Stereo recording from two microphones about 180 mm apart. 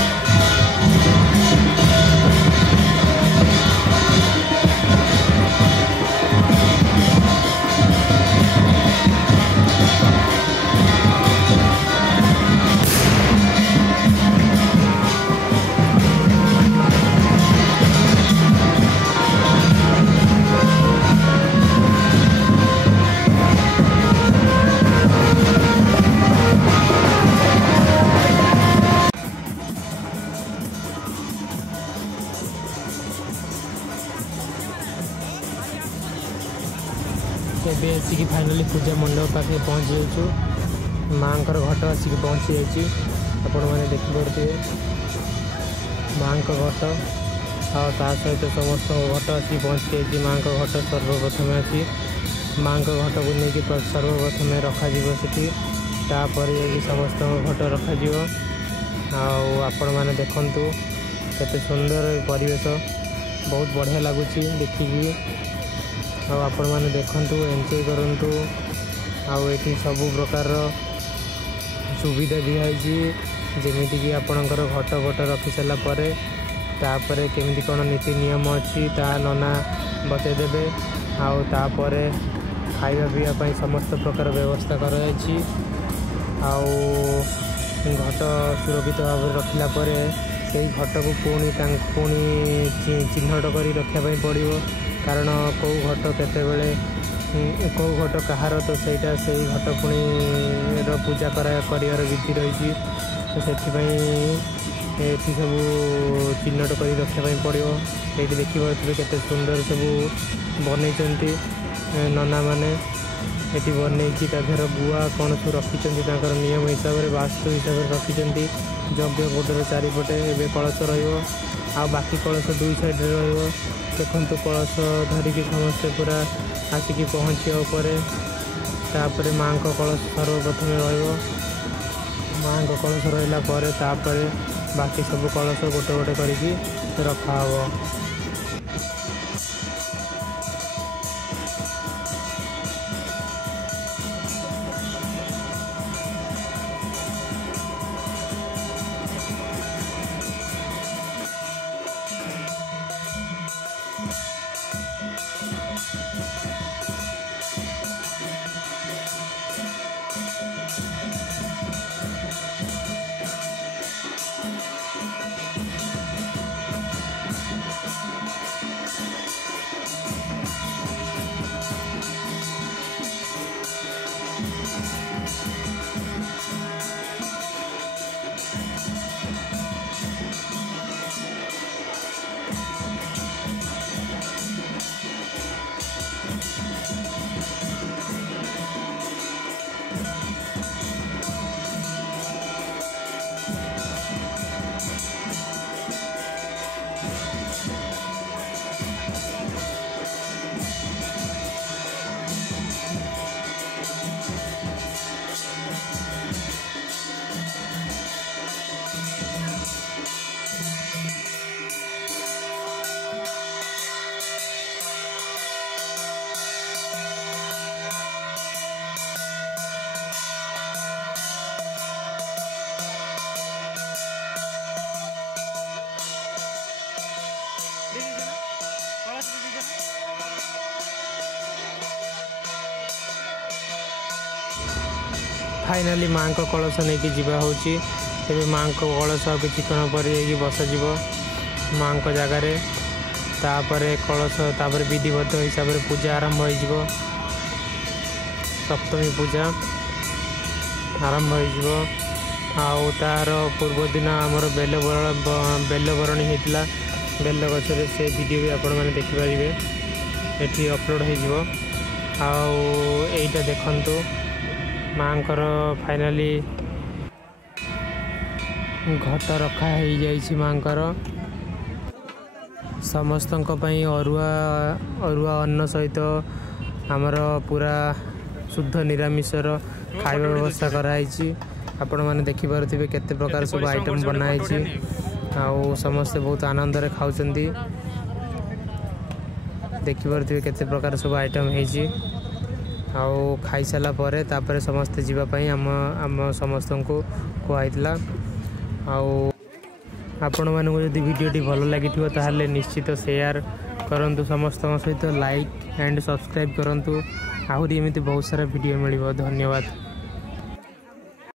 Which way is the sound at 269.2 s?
25° left (ahead or behind).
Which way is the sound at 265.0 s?
Centre (ahead or behind).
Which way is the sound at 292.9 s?
25° left (ahead or behind).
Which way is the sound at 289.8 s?
15° left (ahead or behind).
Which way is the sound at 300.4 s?
15° left (ahead or behind).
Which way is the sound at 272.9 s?
30° left (ahead or behind).